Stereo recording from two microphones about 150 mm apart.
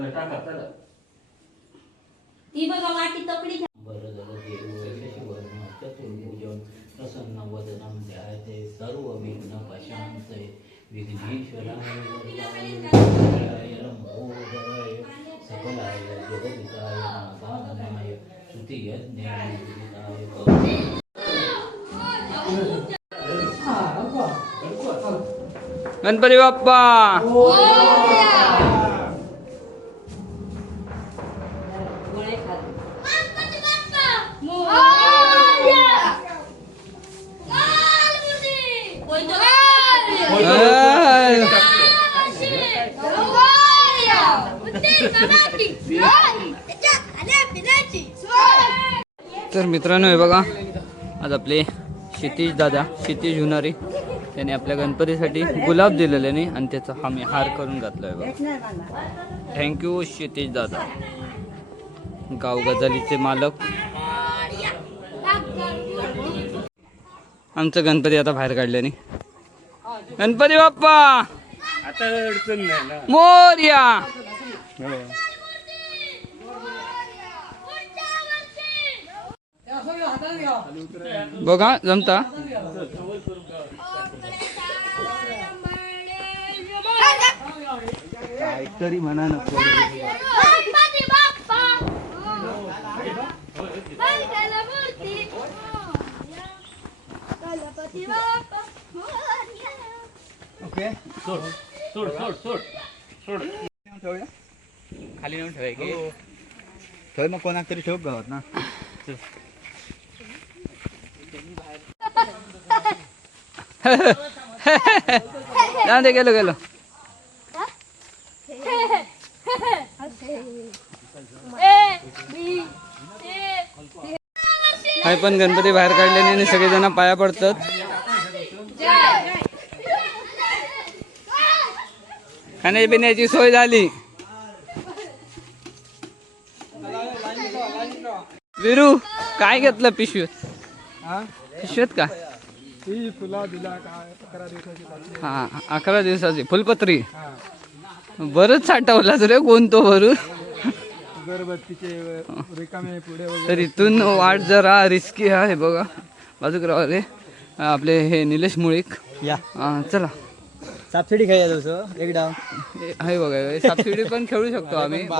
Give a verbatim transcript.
टाका चला ती बघा वाटी तकडी बरं झालं देव शशिवर्णं चतुर्भुजं प्रसन्नवदनं ध्यायते सर्वविघ्नोपशान्तये विघ्नेश्वराय वरदाय लंबोदराय सकलाय जगदिताय नागाननाय स्तुतियज्ञाय विदिताय गणपती बाप्पा तर मित्रांनो हे बघा आज आपले क्षितिज दादा क्षितिज हुनारी त्याने आपल्या गणपतीसाठी गुलाब दिलेले नाही आणि त्याचा आम्ही हार करून घातलाय बघा. थँक्यू क्षितिज दादा गाव गजालीचे मालक. आमचा गणपती आता बाहेर काढल्याने गणपती बाप्पा आता अडचण नाही ना मोरया. बघा जमता काहीतरी म्हणा नको ओके सोड सोड सोड सोड सोड ठेवूया खाली नेऊन ठेवाय की ठेव मग कोणाक तरी ठेव गावात ना. दे गेलो गेलो हाय पण गणपती बाहेर काढल्याने आणि सगळेजण पाया पडतात. खाण्या पिण्याची सोय झाली. विरू काय घेतलं पिशवीत पिशवीत का हा अकरा दिवसाची फुलपत्री बरंच साठवला रे कोण तो भरू तर इथून वाट जरा रिस्की आहे बघा. बाजूक रे आपले हे निलेश मुळीक या चला सापशिडी खेळायला एक डाव आहे बघा. सापशिडी पण खेळू शकतो आम्ही.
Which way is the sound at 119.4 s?
5° right (ahead or behind).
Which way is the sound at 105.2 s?
55° left (ahead or behind).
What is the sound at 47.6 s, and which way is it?
Child singing, 90° left.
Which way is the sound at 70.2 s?
Centre (ahead or behind).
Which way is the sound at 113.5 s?
5° left (ahead or behind).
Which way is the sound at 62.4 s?
Centre (ahead or behind).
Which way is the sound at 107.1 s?
55° left (ahead or behind).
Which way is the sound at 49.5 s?
10° right (ahead or behind).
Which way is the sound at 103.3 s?
10° right (ahead or behind).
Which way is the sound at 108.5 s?
10° right (ahead or behind).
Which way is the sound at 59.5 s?
5° left (ahead or behind).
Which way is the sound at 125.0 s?
Centre (ahead or behind).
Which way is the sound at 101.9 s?
5° right (ahead or behind).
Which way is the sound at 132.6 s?
Centre (ahead or behind).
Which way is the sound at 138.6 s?
Centre (ahead or behind).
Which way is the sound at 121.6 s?
5° left (ahead or behind).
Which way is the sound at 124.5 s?
40° right (ahead or behind).